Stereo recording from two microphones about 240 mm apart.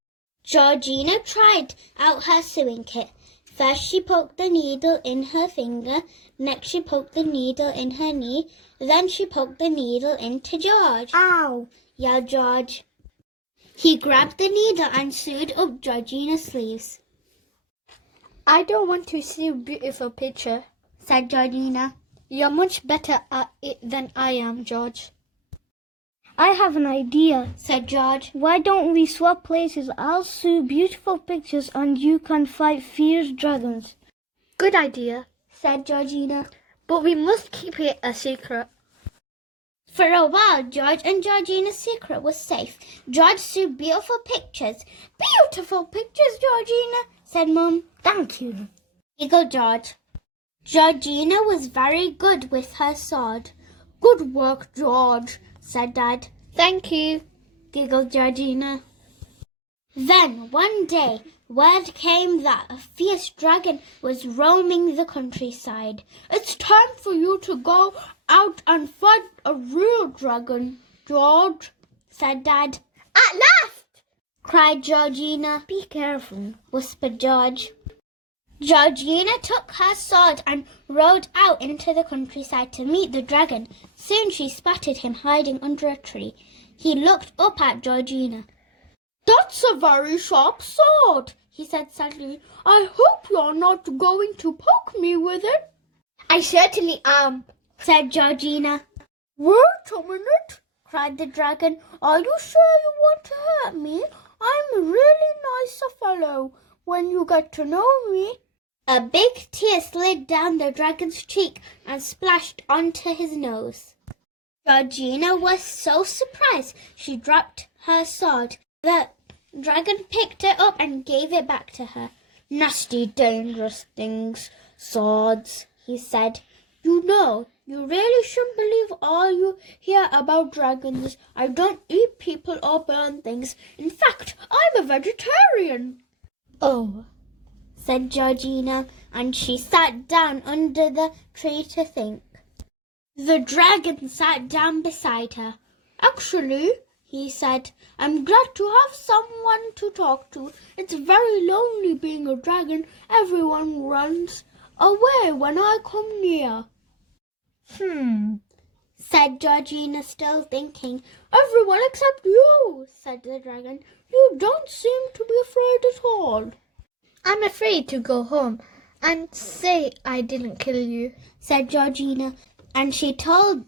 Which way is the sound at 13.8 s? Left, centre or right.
Left.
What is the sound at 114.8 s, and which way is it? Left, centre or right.
A woman's voice, left.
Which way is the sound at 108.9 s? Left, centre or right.
Centre.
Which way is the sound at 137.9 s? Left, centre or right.
Left.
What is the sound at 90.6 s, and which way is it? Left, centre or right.
Speech, left.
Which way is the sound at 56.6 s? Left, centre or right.
Centre.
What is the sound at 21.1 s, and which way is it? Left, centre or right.
A woman's voice, left.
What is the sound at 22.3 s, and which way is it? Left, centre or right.
A woman's voice, centre.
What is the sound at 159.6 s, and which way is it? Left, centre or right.
A child's voice, centre.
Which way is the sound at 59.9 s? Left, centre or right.
Left.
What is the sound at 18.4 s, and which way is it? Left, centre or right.
A woman's voice, centre.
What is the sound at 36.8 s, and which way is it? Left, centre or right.
Speech, centre.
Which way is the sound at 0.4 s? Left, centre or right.
Left.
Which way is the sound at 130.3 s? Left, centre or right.
Left.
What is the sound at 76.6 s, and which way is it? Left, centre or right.
A woman's voice, centre.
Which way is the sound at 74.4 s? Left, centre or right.
Left.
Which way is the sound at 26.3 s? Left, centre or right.
Centre.